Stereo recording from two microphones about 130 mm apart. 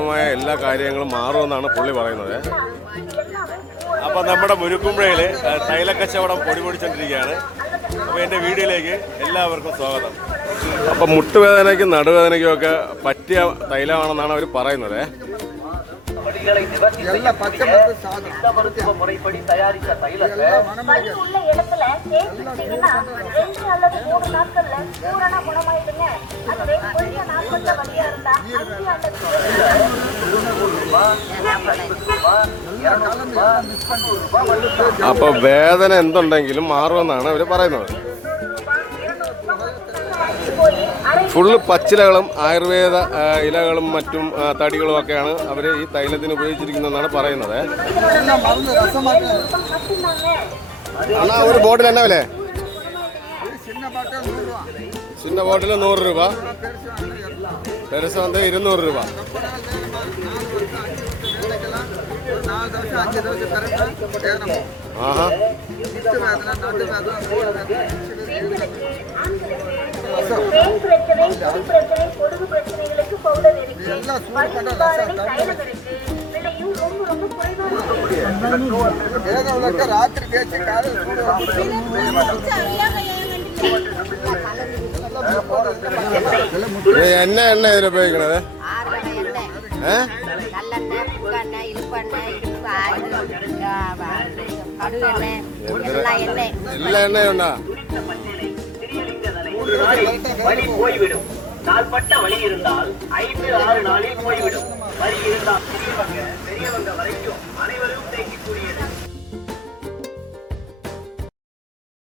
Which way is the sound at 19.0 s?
70° left (ahead or behind).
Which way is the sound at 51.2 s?
25° right (ahead or behind).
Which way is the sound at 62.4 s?
5° right (ahead or behind).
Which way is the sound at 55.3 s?
40° right (ahead or behind).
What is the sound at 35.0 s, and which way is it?
Speech, centre (ahead or behind).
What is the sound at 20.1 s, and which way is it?
Speech, 85° left.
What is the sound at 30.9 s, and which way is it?
Speech, 65° left (ahead or behind).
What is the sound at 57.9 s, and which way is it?
Speech, 35° right (ahead or behind).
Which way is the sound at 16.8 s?
75° left (ahead or behind).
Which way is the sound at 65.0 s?
30° right (ahead or behind).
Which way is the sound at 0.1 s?
Centre (ahead or behind).